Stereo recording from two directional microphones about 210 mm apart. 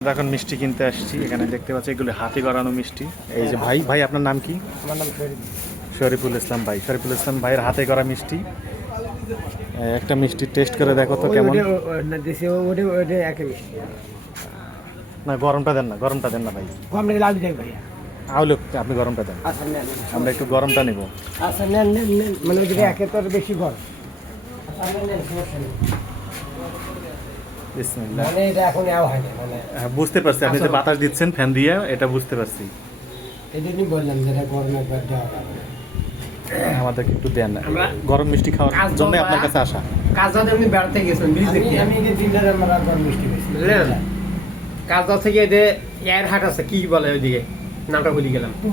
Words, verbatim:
এখন মিষ্টি কিনতে আসছি, এখানে দেখতে পাচ্ছি এগুলো হাতে গড়ানো মিষ্টি। এই যে ভাই ভাই আপনার নাম কি? আমার নাম শরীফুল ইসলাম ভাই। শরীফুল ইসলাম ভাইয়ের হাতে গড়া মিষ্টি। একটা মিষ্টি টেস্ট করে দেখো তো কেমন। না গরমটা দেন না, গরমটা দেন না ভাই। আউলে আপনি গরমটা দেন, আমরা একটু গরমটা নেব। আচ্ছা নেন নেন নেন, মানে ওই যে একে তোর বেশি গরম। বিসমিল্লাহ। মানে এটা এখন আও হয় না, মানে হ্যাঁ বুঝতে পারছি আপনি যে বাতাস দিচ্ছেন ফ্যান দিয়ে, এটা বুঝতে পারছি। এদিনই বললাম যে এটা গরম একবার দাও, আমাদেরকে একটু দেন। আমরা গরম মিষ্টি খাওয়ার জন্য আপনার কাছে আসা। কাজা আপনি বেড়াতে গেছেন ব্রিজ দেখি, আমি এই তিনটা আমরা গরম মিষ্টি খাইছি বুঝলেন। কাজা থেকে এদের এয়ার হাট আছে, কি বলে ওইদিকে নামটা ভুলে গেলাম।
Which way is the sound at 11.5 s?
10° right (ahead or behind).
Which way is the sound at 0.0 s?
5° left (ahead or behind).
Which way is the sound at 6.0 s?
15° left (ahead or behind).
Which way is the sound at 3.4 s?
20° left (ahead or behind).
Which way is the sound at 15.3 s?
Centre (ahead or behind).